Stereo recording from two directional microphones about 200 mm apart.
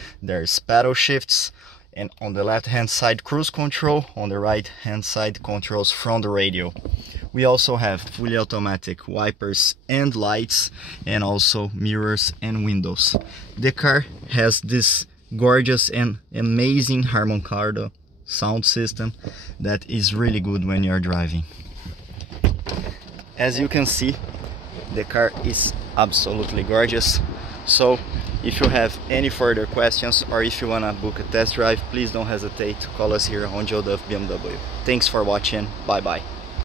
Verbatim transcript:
There's paddle shifts, and on the left hand side cruise control, on the right hand side controls from the radio. We also have fully automatic wipers and lights, and also mirrors and windows. The car has this gorgeous and amazing Harman Kardon sound system that is really good when you're driving. As you can see, the car is absolutely gorgeous. So if you have any further questions or if you want to book a test drive, please don't hesitate to call us here on Joe Duff B M W. Thanks for watching. Bye bye.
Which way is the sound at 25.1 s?
10° right (ahead or behind).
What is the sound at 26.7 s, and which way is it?
Speech, 5° left (ahead or behind).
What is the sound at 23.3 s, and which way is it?
Speech, 5° right (ahead or behind).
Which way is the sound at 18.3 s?
5° right (ahead or behind).